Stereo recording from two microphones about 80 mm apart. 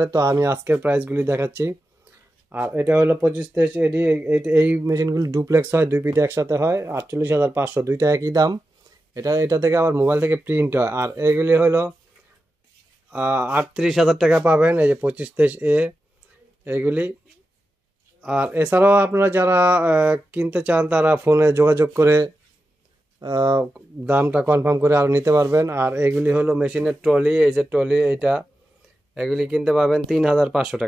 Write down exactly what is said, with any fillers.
তো আমি আজকের প্রাইসগুলি দেখাচ্ছি। আর এটা হলো পঁচিশ তেইশ এডি, এই মেশিনগুলি ডুপ্লেক্স হয়, দুই পিঠে একসাথে হয়, আটচল্লিশ হাজার পাঁচশো, দুইটা একই দাম। এটা এটা থেকে আবার মোবাইল থেকে প্রিন্ট হয়। আর এইগুলি হলো আটত্রিশ হাজার টাকা পাবেন, এই যে পঁচিশ তেইশ এ এইগুলি। আর এছাড়াও আপনারা যারা কিনতে চান তারা ফোনে যোগাযোগ করে দামটা কনফার্ম করে আরও নিতে পারবেন। আর এগুলি হলো মেশিনের ট্রলি, এই যে ট্রলি এইটা, এগুলি কিনতে পাবেন তিন হাজার পাঁচশো টাকা।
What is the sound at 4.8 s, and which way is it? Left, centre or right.
Speech, right.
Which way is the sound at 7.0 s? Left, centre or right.
Right.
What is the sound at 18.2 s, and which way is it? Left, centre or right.
Speech, centre.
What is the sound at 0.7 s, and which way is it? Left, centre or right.
Speech, right.